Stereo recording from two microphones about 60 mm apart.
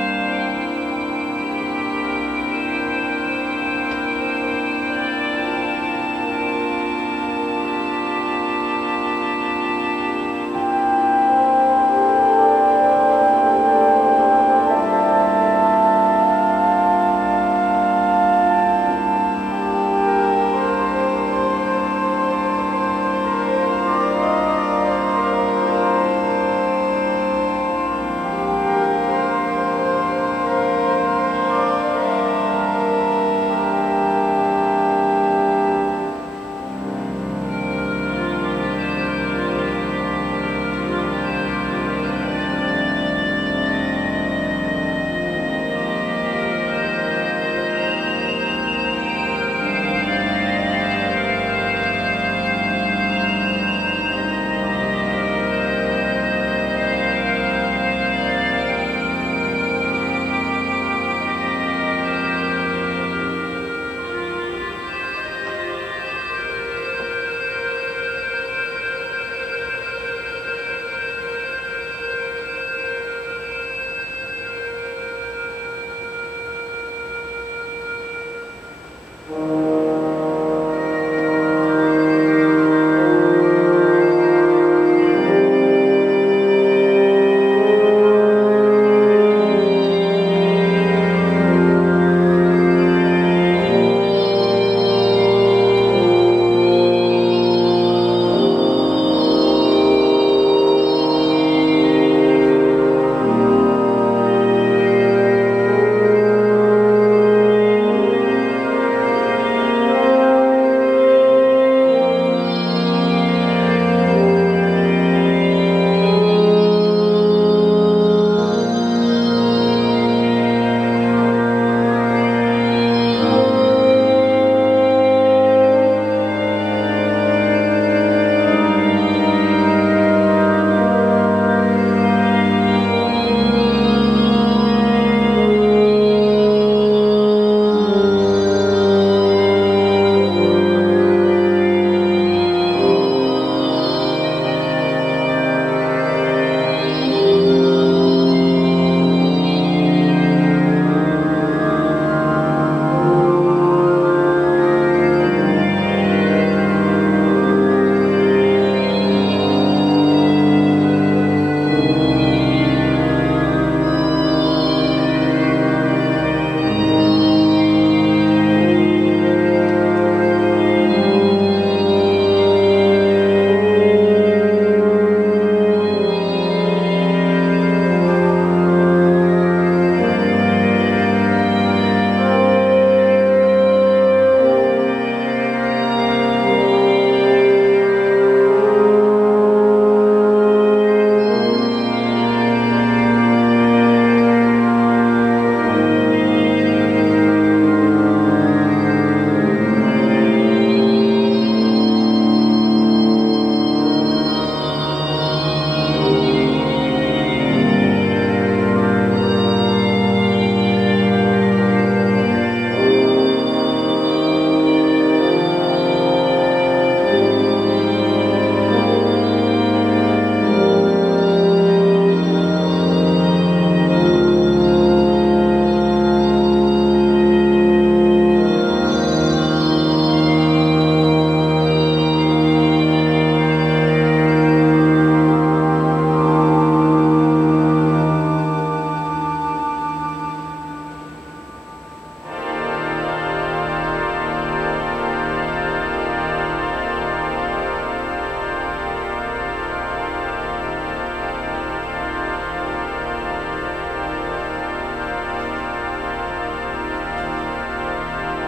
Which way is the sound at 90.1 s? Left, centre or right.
Centre.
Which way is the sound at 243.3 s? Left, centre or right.
Centre.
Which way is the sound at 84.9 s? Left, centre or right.
Centre.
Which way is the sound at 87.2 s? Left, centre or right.
Centre.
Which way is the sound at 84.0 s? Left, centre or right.
Centre.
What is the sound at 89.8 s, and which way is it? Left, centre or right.
Organ, centre.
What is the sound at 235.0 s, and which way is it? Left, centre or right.
Music, centre.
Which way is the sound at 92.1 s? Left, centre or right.
Centre.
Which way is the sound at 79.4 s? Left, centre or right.
Centre.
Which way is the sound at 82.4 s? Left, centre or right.
Centre.